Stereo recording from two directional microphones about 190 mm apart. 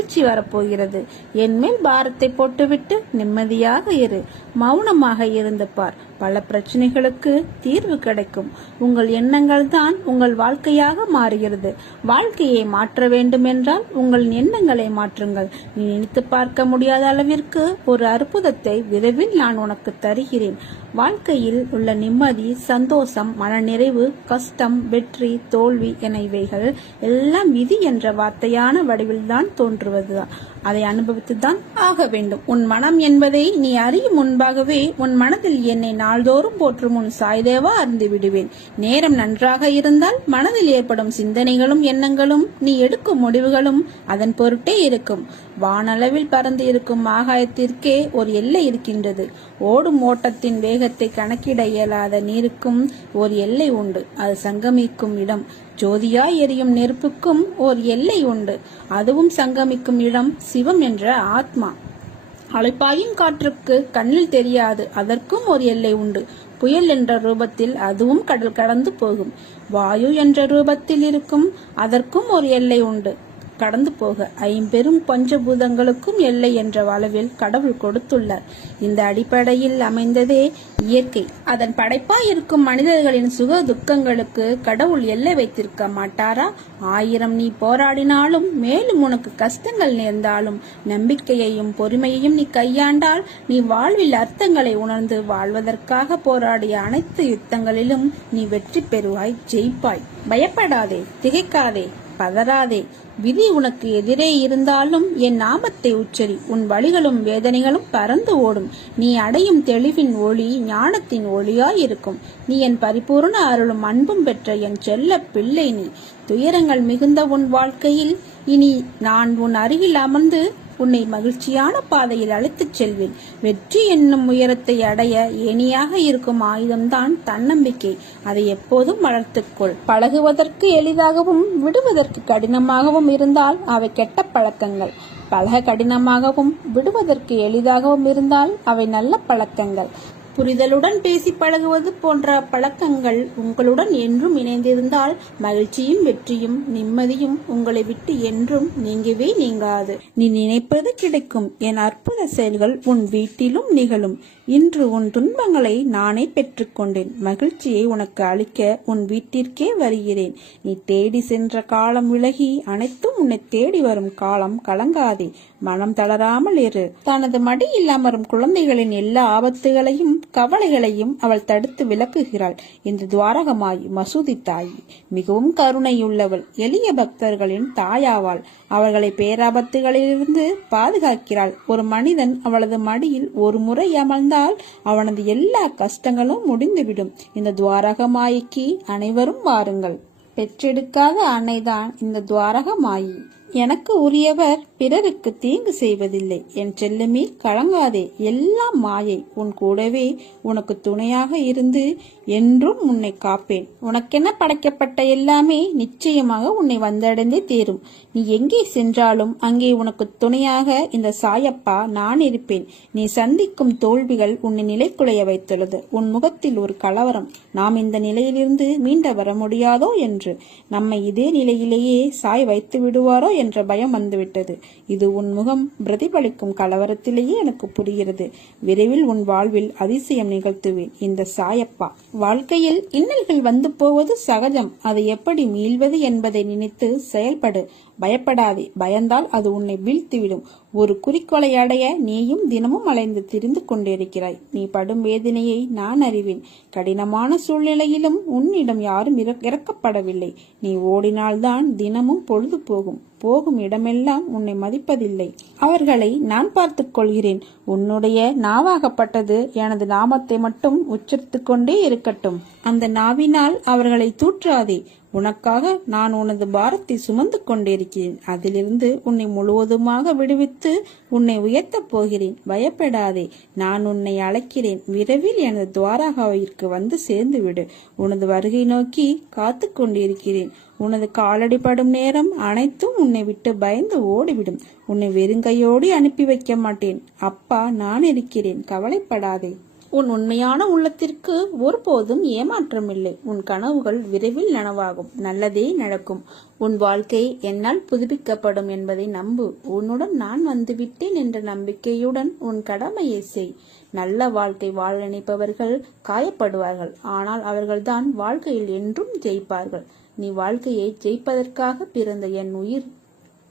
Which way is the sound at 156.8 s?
35° right (ahead or behind).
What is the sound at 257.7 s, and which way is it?
Speech, 15° right (ahead or behind).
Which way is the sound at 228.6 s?
35° right (ahead or behind).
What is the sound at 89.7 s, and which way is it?
A woman's voice, 40° right (ahead or behind).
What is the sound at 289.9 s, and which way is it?
Speech, 35° right (ahead or behind).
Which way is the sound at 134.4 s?
25° right (ahead or behind).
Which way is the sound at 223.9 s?
35° right (ahead or behind).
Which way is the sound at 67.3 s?
35° right (ahead or behind).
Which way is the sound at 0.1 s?
40° right (ahead or behind).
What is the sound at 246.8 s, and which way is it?
A woman's voice, 30° right (ahead or behind).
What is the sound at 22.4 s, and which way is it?
A woman's voice, 35° right (ahead or behind).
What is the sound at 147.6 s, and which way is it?
A woman's voice, 30° right (ahead or behind).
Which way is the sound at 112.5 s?
30° right (ahead or behind).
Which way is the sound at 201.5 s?
30° right (ahead or behind).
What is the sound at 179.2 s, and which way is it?
A woman's voice, 35° right (ahead or behind).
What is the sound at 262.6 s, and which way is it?
A woman's voice, 40° right (ahead or behind).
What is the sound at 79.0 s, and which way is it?
A woman's voice, 40° right (ahead or behind).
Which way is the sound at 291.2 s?
30° right (ahead or behind).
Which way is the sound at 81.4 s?
40° right (ahead or behind).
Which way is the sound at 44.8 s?
40° right (ahead or behind).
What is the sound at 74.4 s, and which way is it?
A woman's voice, 40° right (ahead or behind).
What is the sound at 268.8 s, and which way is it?
Speech, 40° right (ahead or behind).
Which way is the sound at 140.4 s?
35° right (ahead or behind).